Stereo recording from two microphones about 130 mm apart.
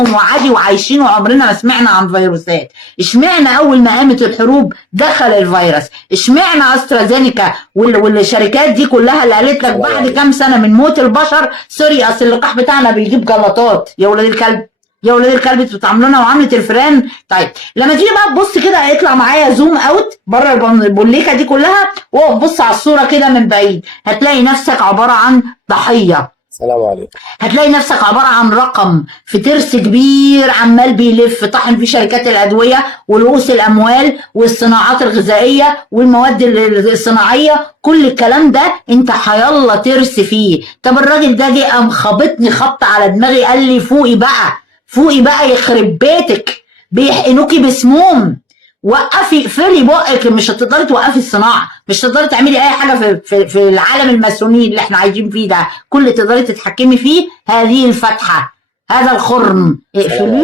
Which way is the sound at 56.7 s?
35° left (ahead or behind).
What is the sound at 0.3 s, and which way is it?
Speech, 35° left (ahead or behind).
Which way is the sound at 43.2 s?
35° left (ahead or behind).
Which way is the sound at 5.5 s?
35° left (ahead or behind).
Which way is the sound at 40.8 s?
35° left (ahead or behind).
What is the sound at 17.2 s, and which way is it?
Speech, 40° left (ahead or behind).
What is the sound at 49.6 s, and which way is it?
Speech, 40° left (ahead or behind).